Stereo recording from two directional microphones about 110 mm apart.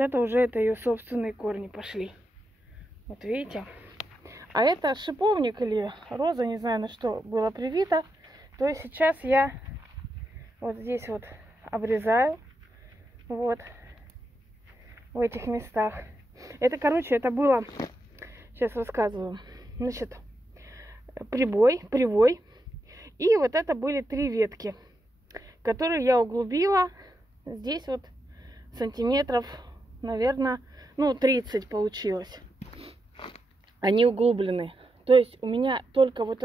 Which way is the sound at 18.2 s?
25° right (ahead or behind).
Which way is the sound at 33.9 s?
65° right (ahead or behind).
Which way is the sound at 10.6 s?
20° right (ahead or behind).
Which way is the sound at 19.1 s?
40° right (ahead or behind).